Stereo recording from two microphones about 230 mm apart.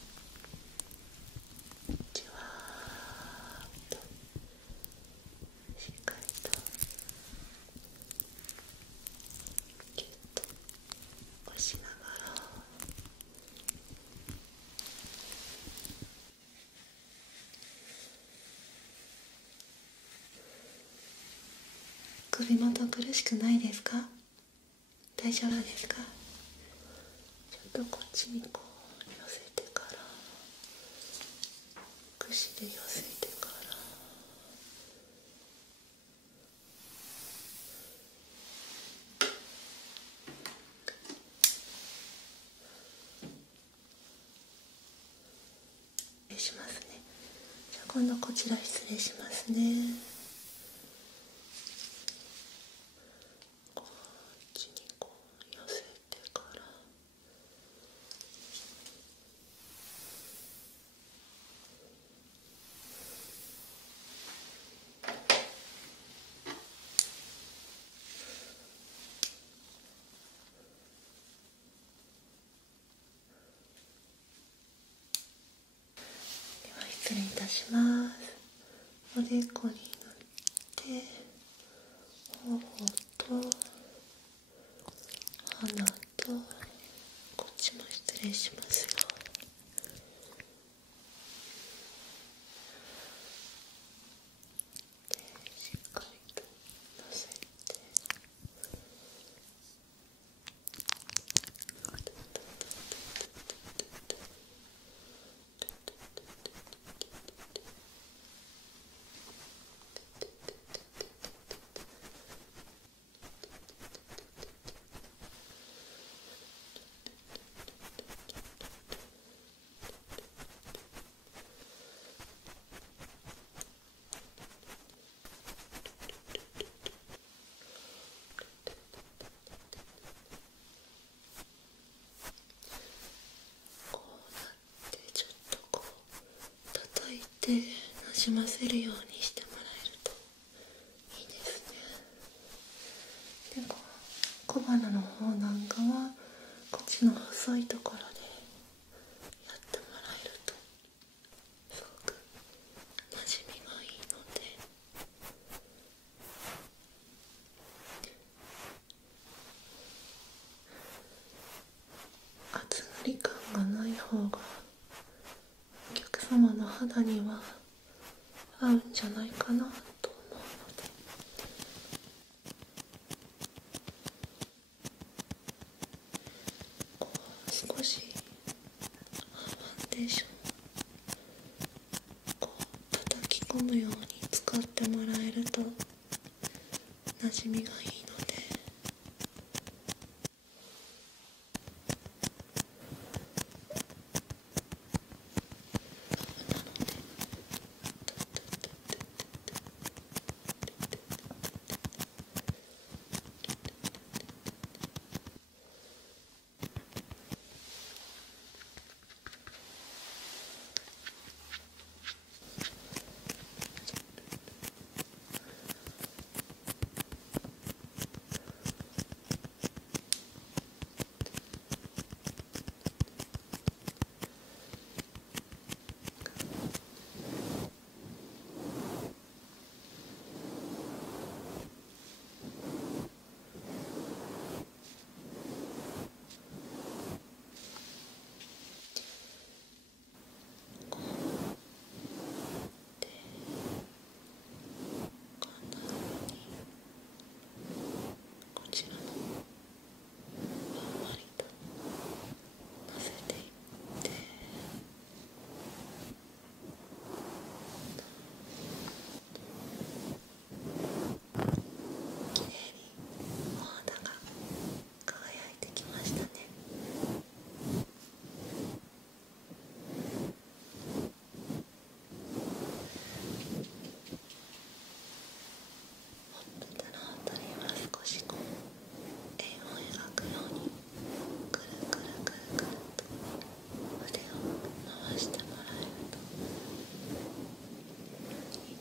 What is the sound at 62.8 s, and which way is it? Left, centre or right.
Hiss, centre.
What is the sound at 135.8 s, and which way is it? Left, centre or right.
Writing, centre.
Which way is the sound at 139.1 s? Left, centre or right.
Left.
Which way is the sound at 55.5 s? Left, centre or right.
Left.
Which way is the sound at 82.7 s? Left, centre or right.
Centre.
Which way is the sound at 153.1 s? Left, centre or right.
Left.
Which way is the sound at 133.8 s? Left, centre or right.
Centre.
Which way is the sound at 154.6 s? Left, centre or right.
Centre.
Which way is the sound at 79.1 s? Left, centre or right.
Centre.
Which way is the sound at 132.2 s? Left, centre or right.
Centre.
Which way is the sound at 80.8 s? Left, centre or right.
Centre.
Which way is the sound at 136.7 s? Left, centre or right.
Left.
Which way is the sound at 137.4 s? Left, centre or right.
Left.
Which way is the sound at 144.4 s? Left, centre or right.
Centre.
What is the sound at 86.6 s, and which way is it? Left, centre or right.
Squish, centre.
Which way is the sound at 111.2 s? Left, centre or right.
Centre.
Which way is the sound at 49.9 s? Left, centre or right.
Centre.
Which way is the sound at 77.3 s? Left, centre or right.
Centre.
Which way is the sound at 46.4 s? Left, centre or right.
Centre.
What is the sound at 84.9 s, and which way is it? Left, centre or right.
Chewing, centre.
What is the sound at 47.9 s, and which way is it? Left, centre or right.
Speech, centre.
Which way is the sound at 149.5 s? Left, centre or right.
Centre.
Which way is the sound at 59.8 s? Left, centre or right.
Centre.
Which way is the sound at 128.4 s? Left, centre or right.
Centre.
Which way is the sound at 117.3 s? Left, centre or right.
Centre.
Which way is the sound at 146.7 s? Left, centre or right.
Centre.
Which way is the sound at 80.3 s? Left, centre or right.
Centre.